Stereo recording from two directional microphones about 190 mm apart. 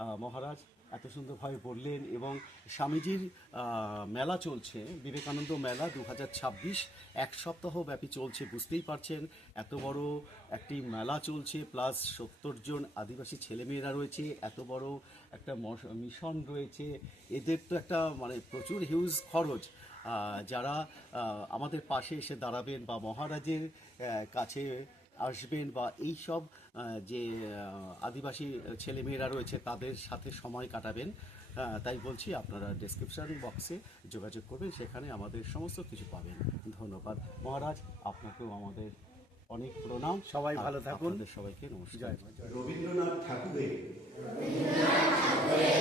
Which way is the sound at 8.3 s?
30° left (ahead or behind).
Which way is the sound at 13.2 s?
35° left (ahead or behind).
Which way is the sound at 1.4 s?
10° left (ahead or behind).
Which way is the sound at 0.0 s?
5° left (ahead or behind).